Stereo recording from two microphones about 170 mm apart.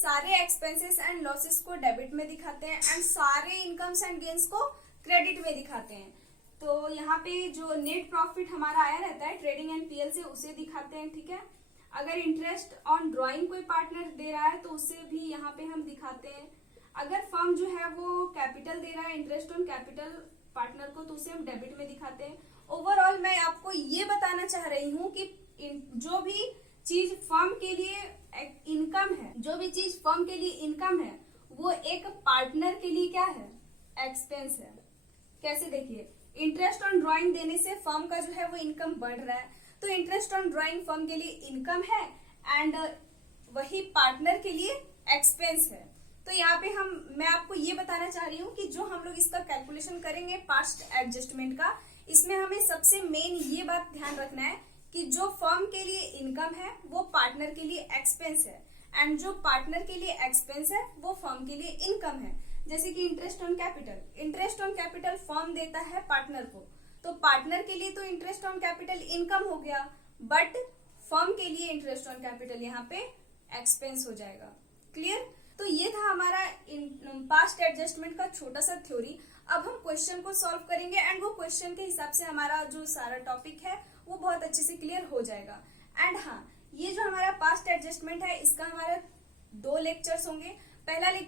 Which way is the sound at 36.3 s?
10° right (ahead or behind).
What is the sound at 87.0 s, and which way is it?
A woman's voice, 15° right (ahead or behind).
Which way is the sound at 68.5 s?
15° right (ahead or behind).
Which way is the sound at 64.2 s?
15° right (ahead or behind).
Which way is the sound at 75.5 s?
15° right (ahead or behind).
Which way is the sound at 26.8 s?
10° right (ahead or behind).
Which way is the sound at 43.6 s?
15° right (ahead or behind).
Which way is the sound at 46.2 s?
15° right (ahead or behind).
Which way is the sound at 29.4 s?
10° right (ahead or behind).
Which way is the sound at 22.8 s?
15° right (ahead or behind).